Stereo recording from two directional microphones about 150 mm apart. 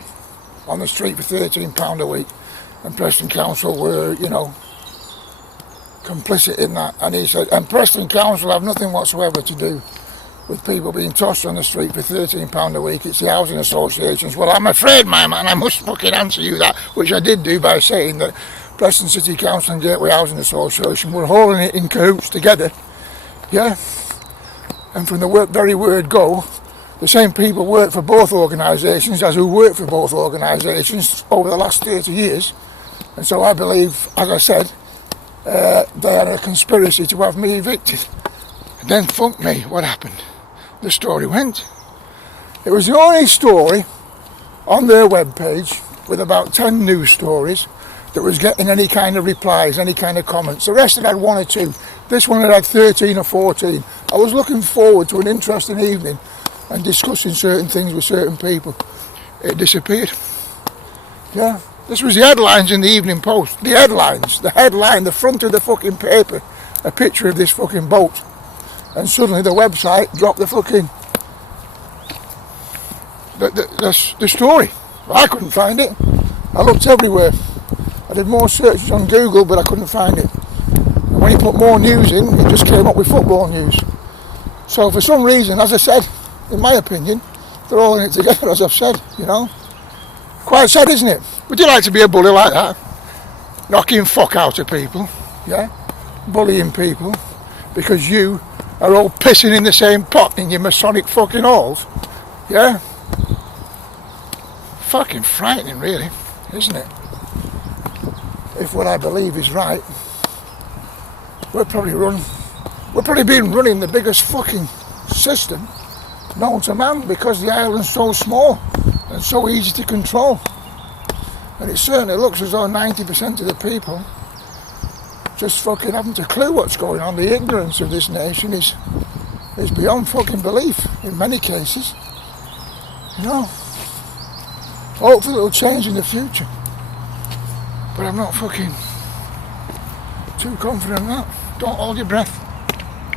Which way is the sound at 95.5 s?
15° right (ahead or behind).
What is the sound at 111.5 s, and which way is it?
Speech, 20° right (ahead or behind).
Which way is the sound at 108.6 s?
20° right (ahead or behind).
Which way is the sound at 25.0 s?
20° right (ahead or behind).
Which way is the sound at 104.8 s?
10° right (ahead or behind).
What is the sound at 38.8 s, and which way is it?
Speech, 5° right (ahead or behind).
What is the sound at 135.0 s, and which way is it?
Speech, 25° right (ahead or behind).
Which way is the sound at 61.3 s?
25° right (ahead or behind).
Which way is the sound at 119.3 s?
25° right (ahead or behind).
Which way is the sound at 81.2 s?
25° right (ahead or behind).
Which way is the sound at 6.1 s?
20° right (ahead or behind).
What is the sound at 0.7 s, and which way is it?
Speech, 20° right (ahead or behind).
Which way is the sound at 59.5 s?
10° right (ahead or behind).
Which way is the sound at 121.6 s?
25° right (ahead or behind).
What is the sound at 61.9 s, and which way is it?
Speech, 15° right (ahead or behind).